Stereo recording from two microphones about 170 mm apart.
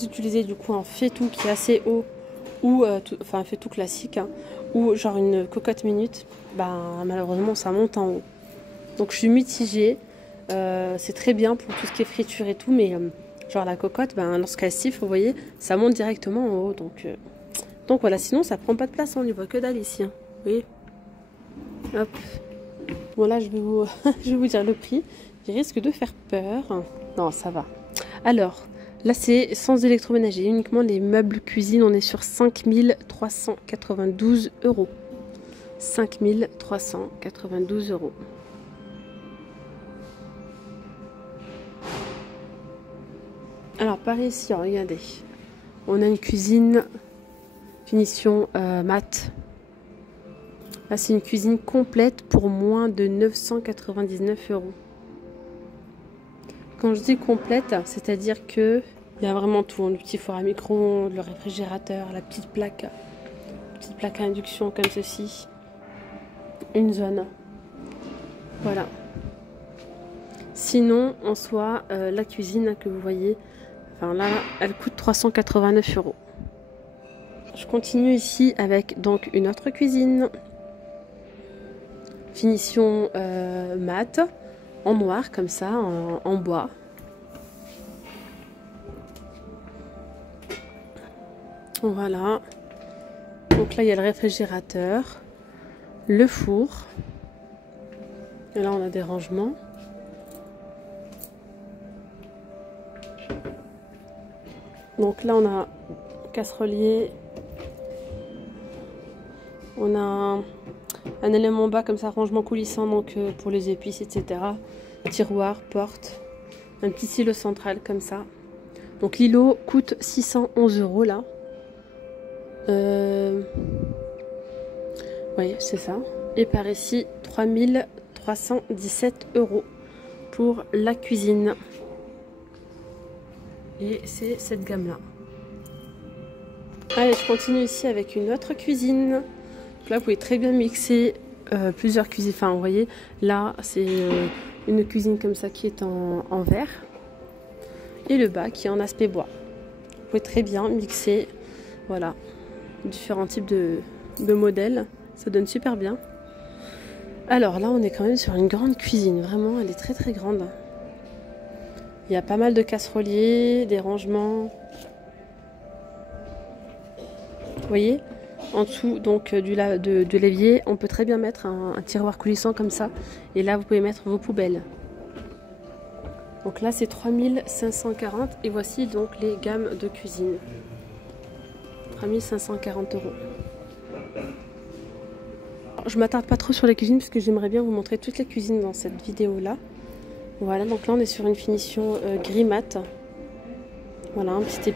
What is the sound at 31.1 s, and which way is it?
A woman's voice, 20° left (ahead or behind).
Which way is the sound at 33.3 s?
10° left (ahead or behind).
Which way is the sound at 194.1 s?
Centre (ahead or behind).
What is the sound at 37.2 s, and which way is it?
Speech, 5° right (ahead or behind).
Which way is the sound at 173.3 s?
Centre (ahead or behind).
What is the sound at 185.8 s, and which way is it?
Speech, 5° left (ahead or behind).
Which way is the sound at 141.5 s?
15° left (ahead or behind).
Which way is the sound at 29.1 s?
Centre (ahead or behind).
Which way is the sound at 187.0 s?
15° right (ahead or behind).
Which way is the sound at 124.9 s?
25° left (ahead or behind).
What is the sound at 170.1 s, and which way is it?
Speech, 15° left (ahead or behind).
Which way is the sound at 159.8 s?
10° left (ahead or behind).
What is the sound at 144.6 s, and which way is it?
A woman's voice, 15° right (ahead or behind).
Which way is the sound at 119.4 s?
25° left (ahead or behind).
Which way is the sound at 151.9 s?
Centre (ahead or behind).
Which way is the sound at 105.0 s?
15° right (ahead or behind).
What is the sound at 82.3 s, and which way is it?
A woman's voice, 5° left (ahead or behind).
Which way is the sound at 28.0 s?
5° right (ahead or behind).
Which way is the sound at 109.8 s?
Centre (ahead or behind).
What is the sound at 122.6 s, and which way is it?
Mantra, 30° left (ahead or behind).